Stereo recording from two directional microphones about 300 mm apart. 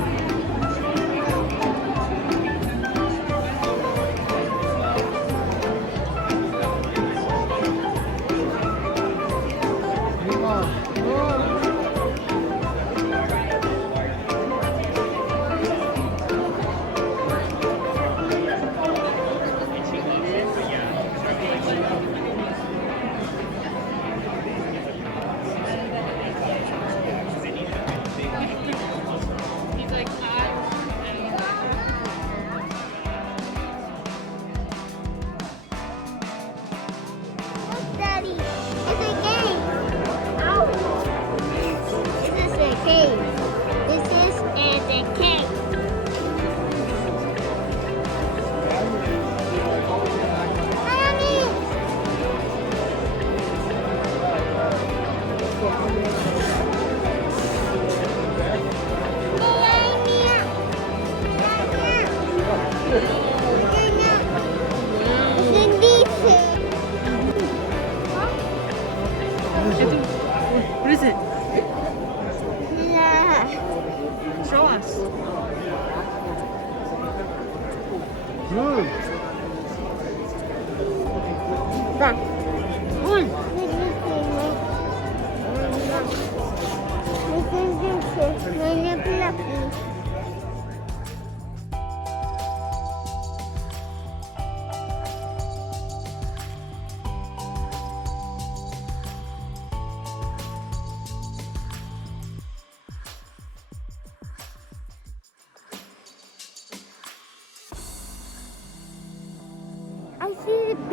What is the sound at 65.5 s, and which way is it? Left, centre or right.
Music, right.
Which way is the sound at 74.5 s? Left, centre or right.
Right.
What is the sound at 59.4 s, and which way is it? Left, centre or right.
Music, centre.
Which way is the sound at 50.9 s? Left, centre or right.
Centre.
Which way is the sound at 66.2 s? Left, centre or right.
Right.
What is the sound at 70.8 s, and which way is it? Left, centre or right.
Speech, right.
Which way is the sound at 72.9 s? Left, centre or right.
Right.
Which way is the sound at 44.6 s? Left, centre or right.
Centre.